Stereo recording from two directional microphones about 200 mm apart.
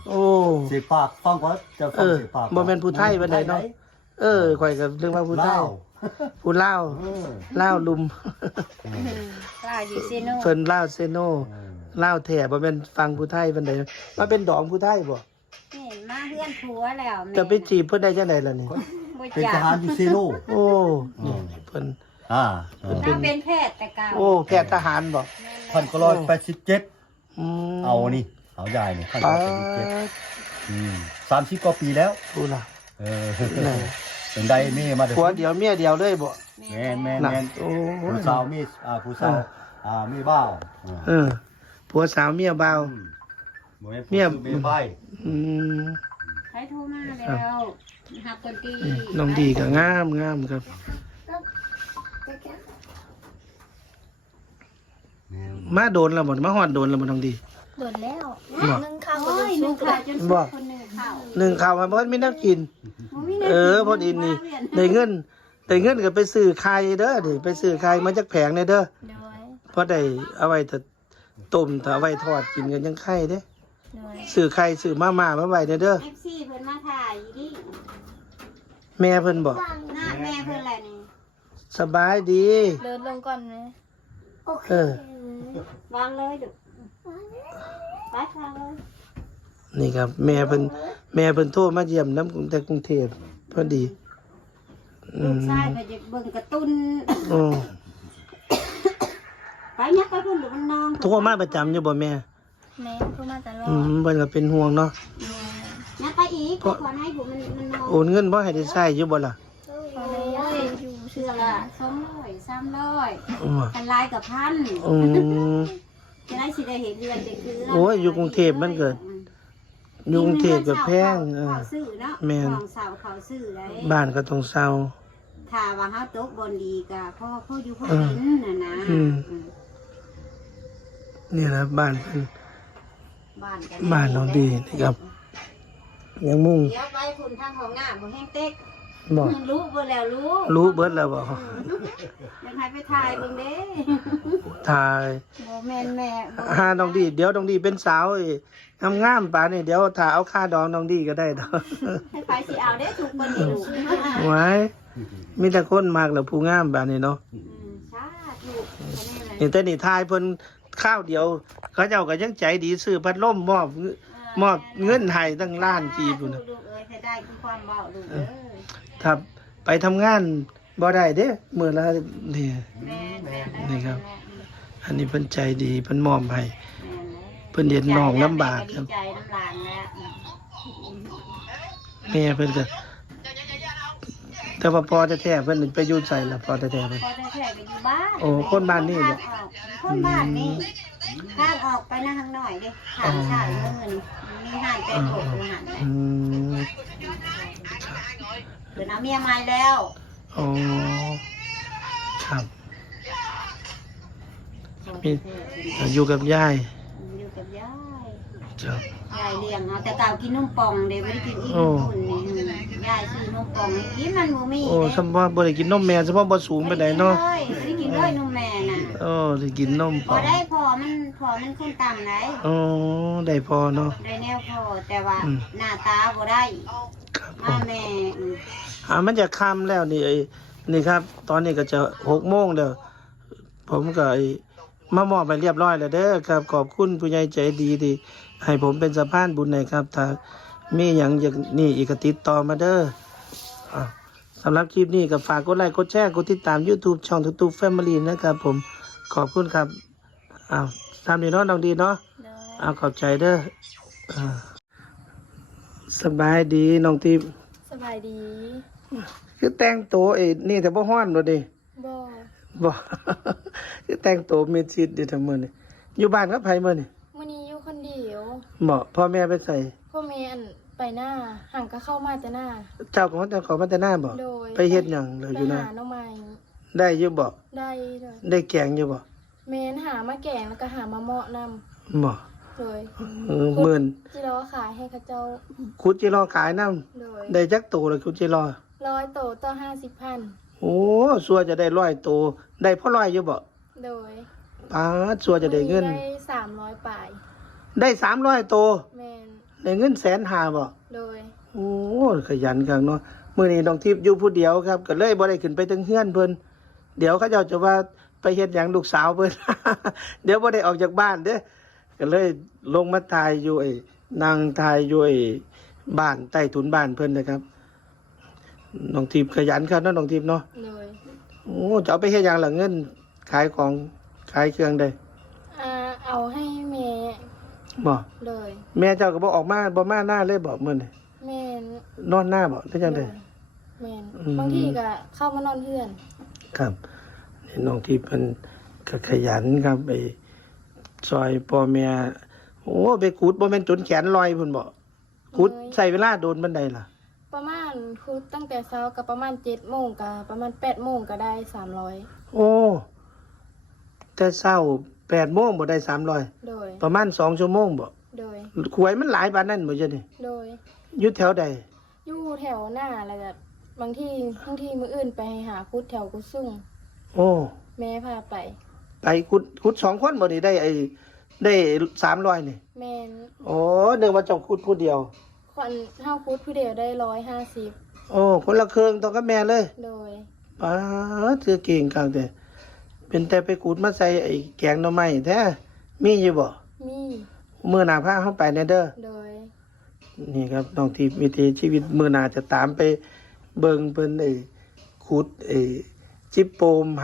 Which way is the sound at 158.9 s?
Centre (ahead or behind).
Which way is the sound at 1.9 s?
5° left (ahead or behind).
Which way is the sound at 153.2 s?
Centre (ahead or behind).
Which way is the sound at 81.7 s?
5° left (ahead or behind).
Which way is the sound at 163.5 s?
10° left (ahead or behind).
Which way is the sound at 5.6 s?
25° left (ahead or behind).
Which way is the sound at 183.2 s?
40° left (ahead or behind).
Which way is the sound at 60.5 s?
Centre (ahead or behind).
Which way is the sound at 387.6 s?
10° right (ahead or behind).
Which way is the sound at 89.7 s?
Centre (ahead or behind).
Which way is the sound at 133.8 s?
5° right (ahead or behind).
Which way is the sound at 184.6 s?
5° left (ahead or behind).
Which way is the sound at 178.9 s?
40° left (ahead or behind).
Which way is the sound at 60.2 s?
10° right (ahead or behind).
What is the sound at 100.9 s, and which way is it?
Speech, centre (ahead or behind).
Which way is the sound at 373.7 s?
10° right (ahead or behind).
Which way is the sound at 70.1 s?
Centre (ahead or behind).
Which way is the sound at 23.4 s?
50° right (ahead or behind).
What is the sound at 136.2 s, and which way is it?
Speech, 10° left (ahead or behind).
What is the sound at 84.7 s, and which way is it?
Speech, 5° left (ahead or behind).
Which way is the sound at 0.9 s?
25° left (ahead or behind).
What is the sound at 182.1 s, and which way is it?
Speech, centre (ahead or behind).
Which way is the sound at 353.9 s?
15° right (ahead or behind).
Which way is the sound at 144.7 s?
5° right (ahead or behind).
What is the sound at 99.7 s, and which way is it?
Speech, 25° left (ahead or behind).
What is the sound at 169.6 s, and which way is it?
Speech, 5° left (ahead or behind).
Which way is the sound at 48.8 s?
Centre (ahead or behind).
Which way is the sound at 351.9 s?
10° right (ahead or behind).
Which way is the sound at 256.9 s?
5° right (ahead or behind).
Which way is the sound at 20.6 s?
15° left (ahead or behind).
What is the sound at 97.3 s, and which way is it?
Speech, centre (ahead or behind).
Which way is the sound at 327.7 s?
5° right (ahead or behind).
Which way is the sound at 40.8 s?
10° right (ahead or behind).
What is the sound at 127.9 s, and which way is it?
Speech, centre (ahead or behind).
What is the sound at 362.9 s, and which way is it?
A woman's voice, 5° right (ahead or behind).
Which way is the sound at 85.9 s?
30° left (ahead or behind).